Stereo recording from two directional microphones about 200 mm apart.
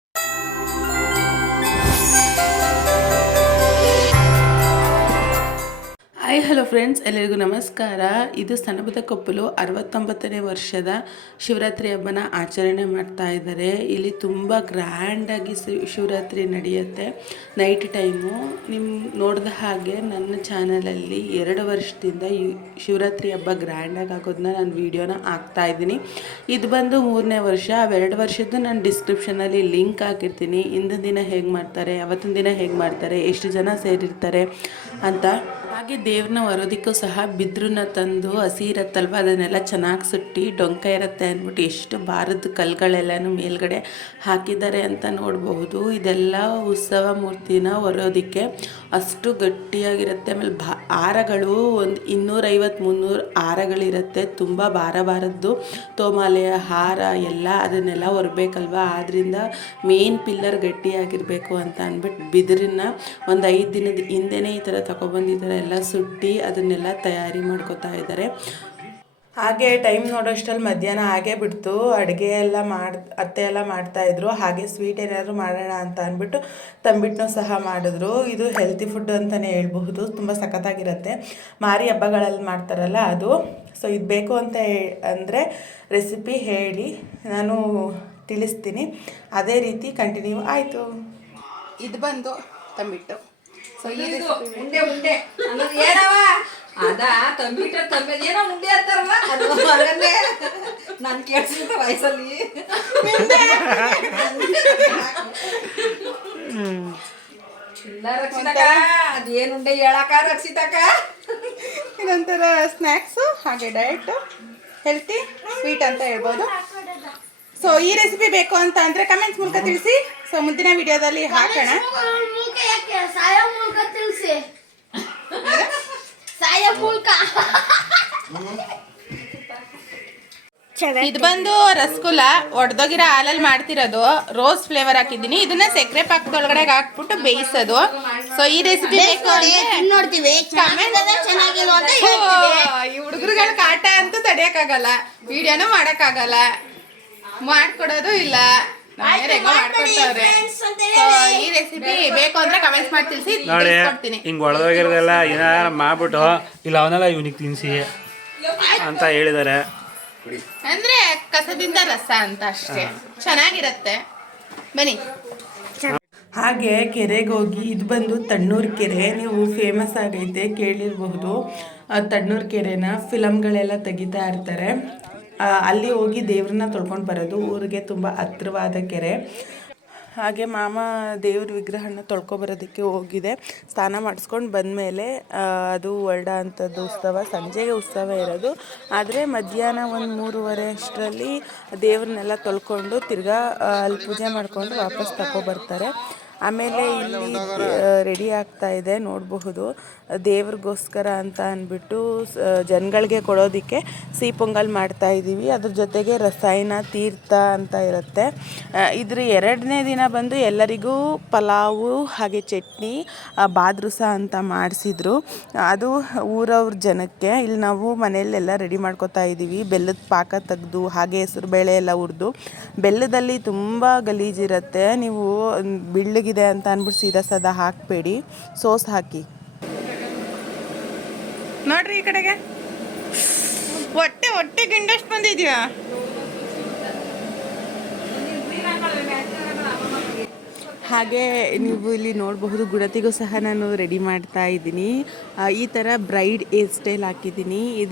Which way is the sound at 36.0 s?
40° left (ahead or behind).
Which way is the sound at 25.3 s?
40° left (ahead or behind).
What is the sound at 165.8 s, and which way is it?
A woman's voice, 5° right (ahead or behind).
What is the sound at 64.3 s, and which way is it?
Speech, 35° left (ahead or behind).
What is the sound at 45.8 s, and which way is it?
Speech, 40° left (ahead or behind).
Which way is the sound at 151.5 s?
5° left (ahead or behind).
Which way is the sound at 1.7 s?
Centre (ahead or behind).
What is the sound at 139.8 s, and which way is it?
A woman's voice, 40° left (ahead or behind).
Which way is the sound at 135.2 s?
Centre (ahead or behind).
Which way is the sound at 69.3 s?
10° left (ahead or behind).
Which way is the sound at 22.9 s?
40° left (ahead or behind).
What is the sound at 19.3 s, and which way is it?
A woman's voice, 40° left (ahead or behind).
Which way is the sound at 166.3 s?
10° left (ahead or behind).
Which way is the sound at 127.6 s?
20° left (ahead or behind).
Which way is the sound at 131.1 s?
Centre (ahead or behind).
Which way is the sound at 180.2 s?
10° left (ahead or behind).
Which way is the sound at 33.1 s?
40° left (ahead or behind).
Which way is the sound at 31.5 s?
40° left (ahead or behind).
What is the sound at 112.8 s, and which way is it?
A woman's voice, 25° right (ahead or behind).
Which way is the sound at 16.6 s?
40° left (ahead or behind).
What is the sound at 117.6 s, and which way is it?
A woman's voice, 25° right (ahead or behind).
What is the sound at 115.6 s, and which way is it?
A woman's voice, 50° right (ahead or behind).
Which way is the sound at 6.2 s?
40° left (ahead or behind).